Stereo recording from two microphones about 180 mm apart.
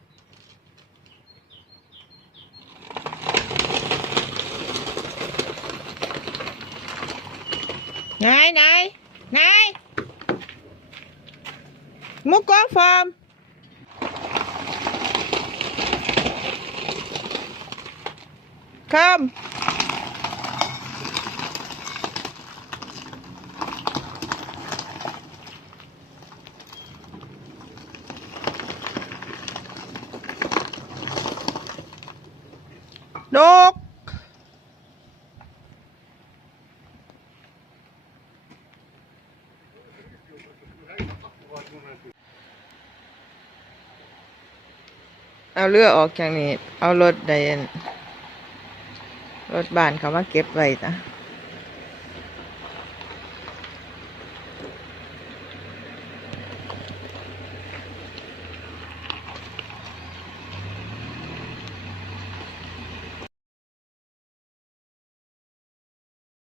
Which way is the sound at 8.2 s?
40° left (ahead or behind).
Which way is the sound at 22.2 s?
10° left (ahead or behind).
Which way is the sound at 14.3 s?
25° right (ahead or behind).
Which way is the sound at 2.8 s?
10° right (ahead or behind).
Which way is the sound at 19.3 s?
10° left (ahead or behind).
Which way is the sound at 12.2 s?
50° left (ahead or behind).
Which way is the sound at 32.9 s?
15° right (ahead or behind).